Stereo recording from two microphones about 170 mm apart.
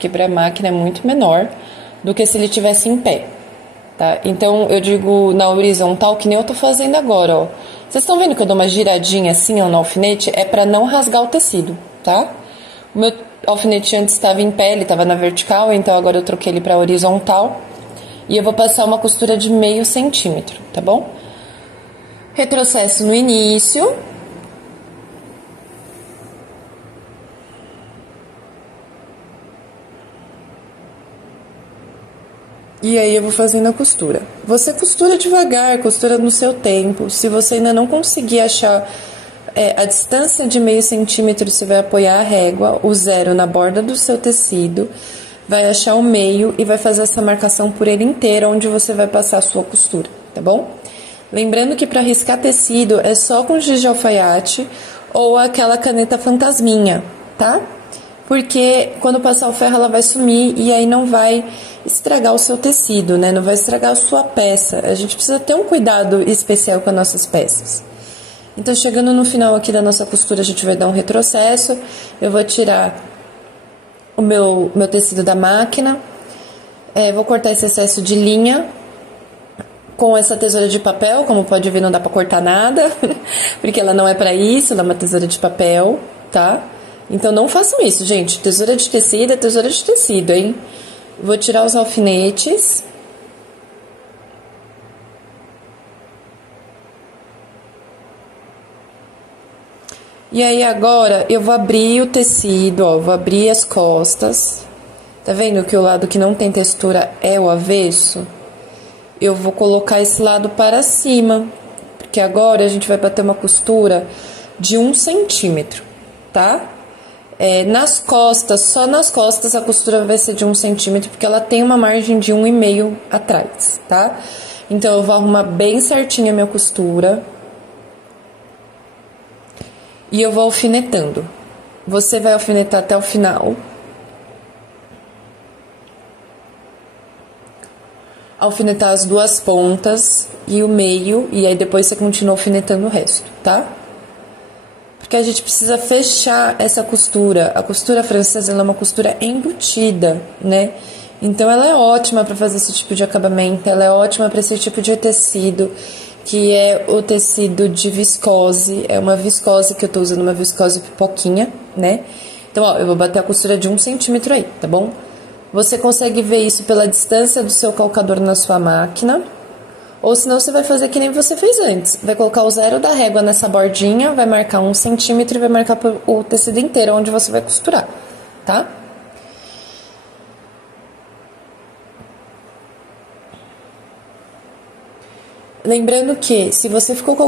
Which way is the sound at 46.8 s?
35° right (ahead or behind).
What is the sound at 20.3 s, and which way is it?
Speech, 35° right (ahead or behind).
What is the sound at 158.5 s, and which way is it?
A woman's voice, 30° right (ahead or behind).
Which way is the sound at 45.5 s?
30° right (ahead or behind).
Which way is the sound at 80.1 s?
30° right (ahead or behind).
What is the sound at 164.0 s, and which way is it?
A woman's voice, 30° right (ahead or behind).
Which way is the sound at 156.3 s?
30° right (ahead or behind).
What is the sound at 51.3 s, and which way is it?
A woman's voice, 30° right (ahead or behind).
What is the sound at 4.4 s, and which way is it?
A woman's voice, 30° right (ahead or behind).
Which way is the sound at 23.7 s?
25° right (ahead or behind).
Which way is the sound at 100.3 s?
35° right (ahead or behind).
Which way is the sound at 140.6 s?
30° right (ahead or behind).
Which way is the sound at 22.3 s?
30° right (ahead or behind).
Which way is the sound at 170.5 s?
25° right (ahead or behind).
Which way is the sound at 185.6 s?
30° right (ahead or behind).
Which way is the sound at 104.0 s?
35° right (ahead or behind).